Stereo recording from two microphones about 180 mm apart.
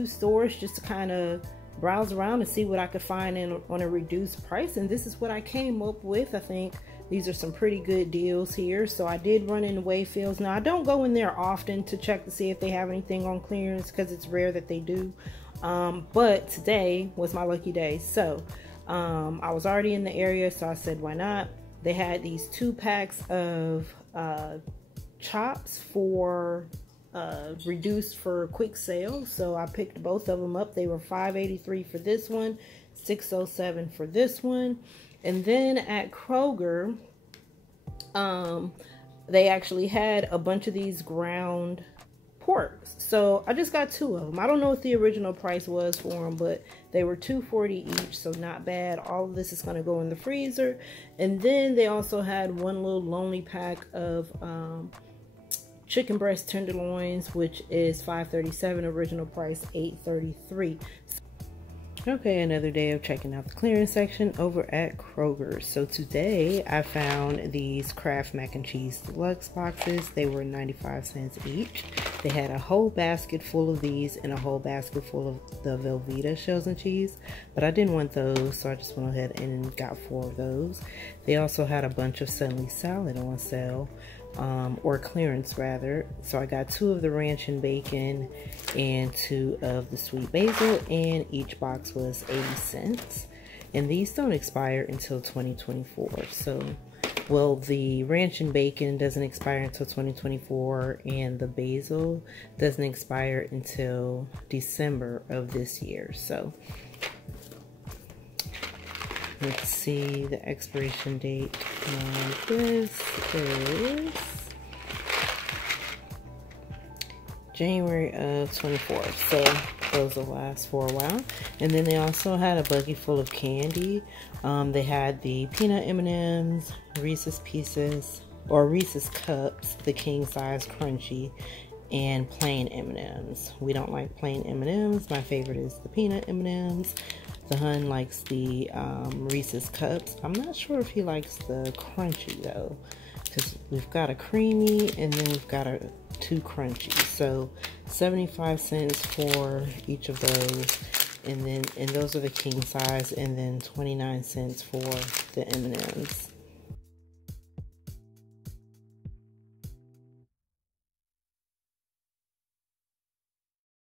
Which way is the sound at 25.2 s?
15° right (ahead or behind).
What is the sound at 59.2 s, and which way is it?
Speech, 20° right (ahead or behind).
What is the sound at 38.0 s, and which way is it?
Speech, 5° right (ahead or behind).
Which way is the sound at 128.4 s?
Centre (ahead or behind).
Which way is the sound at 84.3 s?
10° left (ahead or behind).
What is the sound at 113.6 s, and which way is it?
Speech, 10° right (ahead or behind).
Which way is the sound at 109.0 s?
10° right (ahead or behind).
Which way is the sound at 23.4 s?
15° right (ahead or behind).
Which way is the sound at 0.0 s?
10° right (ahead or behind).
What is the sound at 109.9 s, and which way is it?
Speech, 10° left (ahead or behind).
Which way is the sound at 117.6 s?
5° left (ahead or behind).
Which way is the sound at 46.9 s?
5° right (ahead or behind).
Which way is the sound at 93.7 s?
5° left (ahead or behind).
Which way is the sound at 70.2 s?
5° left (ahead or behind).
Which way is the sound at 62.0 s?
5° left (ahead or behind).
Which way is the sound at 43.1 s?
10° right (ahead or behind).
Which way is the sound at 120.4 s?
10° left (ahead or behind).